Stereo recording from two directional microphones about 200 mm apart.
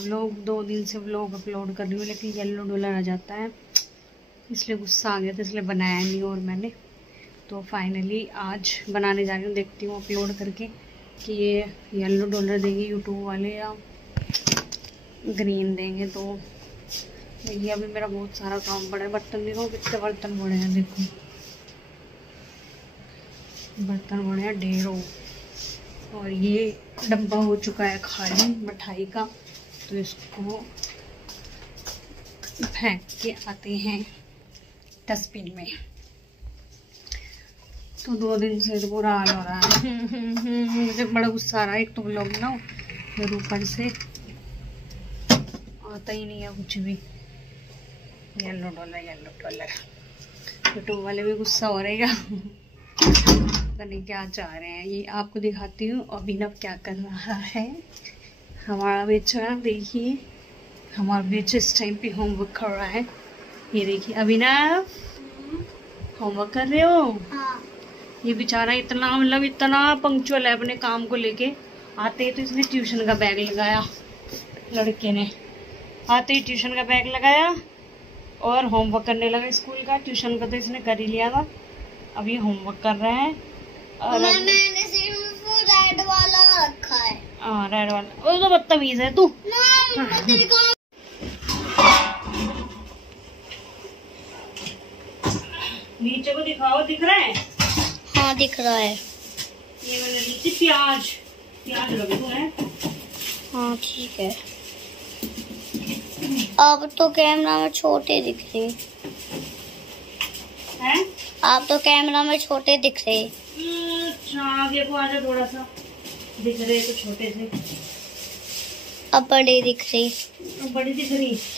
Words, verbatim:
लोग दो दिन से व्लॉग अपलोड कर रही हूँ लेकिन येलो डॉलर आ जाता है, इसलिए गुस्सा आ गया था, इसलिए बनाया नहीं। और मैंने तो फाइनली आज बनाने जा रही हूँ, देखती हूँ अपलोड करके कि ये येलो डॉलर देंगे यूट्यूब वाले या ग्रीन देंगे। तो ये अभी मेरा बहुत सारा काम पड़ा है। बर्तन देखो कितने बर्तन पड़े हैं, देखो बर्तन पड़े हैं ढेरों। और ये डब्बा हो चुका है खाली मिठाई का, तो इसको फेंक के आते हैं डस्टबिन में। तो दो दिन से बुरा हाल हो रहा है, मुझे बड़ा गुस्सा आ रहा है। एक तो व्लॉग बनाओ फिर ऊपर से आता ही नहीं है कुछ भी। Yellow dollar yellow dollar YouTube वाले भी गुस्सा हो रहेगा, पता नहीं क्या चाह रहे हैं। ये आपको दिखाती हूँ अभिनव क्या कर रहा है। हमारा बेचारा देखिए, हमारा बेचा इस टाइम पे होमवर्क कर रहा है। ये देखिए अभिनव होमवर्क कर रहे हो। हाँ। ये बेचारा इतना मतलब इतना पंक्चुअल है अपने काम को लेके। आते ही तो इसने ट्यूशन का बैग लगाया, लड़के ने आते ही ट्यूशन का बैग लगाया और होमवर्क करने लगा स्कूल का। ट्यूशन का तो इसने कर ही लिया था, अब ये होमवर्क कर रहे हैं। और मैंने सिर्फ रेड वाला रखा है। हाँ रेड वाला, वो तो बदतमीज है तू। नीचे को दिखाओ, दिख रहा है? हाँ दिख रहा है। ये मैंने नीचे प्याज प्याज रख दो है। हाँ ठीक है। अब तो कैमरा में छोटे दिख रहे हैं। आप तो कैमरा में छोटे दिख रहे। अच्छा आगे को आजा, थोड़ा सा दिख रहे तो छोटे से। अब बड़े दिख रहे। अब बड़ी दिख रही।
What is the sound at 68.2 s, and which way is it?
A woman's voice, 5° right (ahead or behind).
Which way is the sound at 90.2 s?
30° left (ahead or behind).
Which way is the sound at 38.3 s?
5° left (ahead or behind).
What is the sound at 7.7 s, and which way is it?
A woman's voice, 5° left (ahead or behind).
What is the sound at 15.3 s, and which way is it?
A woman's voice, 10° left (ahead or behind).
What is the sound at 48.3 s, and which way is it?
Speech, 5° left (ahead or behind).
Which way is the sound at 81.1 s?
5° left (ahead or behind).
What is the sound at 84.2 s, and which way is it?
Child singing, 40° left (ahead or behind).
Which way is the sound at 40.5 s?
5° left (ahead or behind).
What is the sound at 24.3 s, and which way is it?
Speech, 5° left (ahead or behind).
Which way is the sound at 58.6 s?
5° left (ahead or behind).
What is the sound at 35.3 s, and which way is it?
Speech, 5° left (ahead or behind).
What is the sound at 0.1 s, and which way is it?
Speech, 5° left (ahead or behind).